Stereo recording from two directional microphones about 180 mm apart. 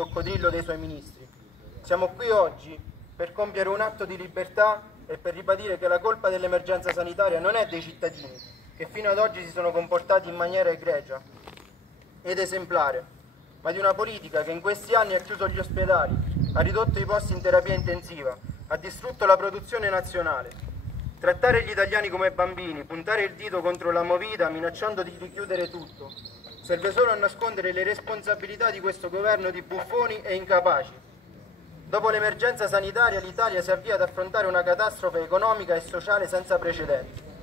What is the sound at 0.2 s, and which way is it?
Speech, 20° right (ahead or behind).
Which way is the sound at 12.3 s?
25° right (ahead or behind).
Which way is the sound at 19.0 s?
15° right (ahead or behind).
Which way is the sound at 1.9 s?
30° right (ahead or behind).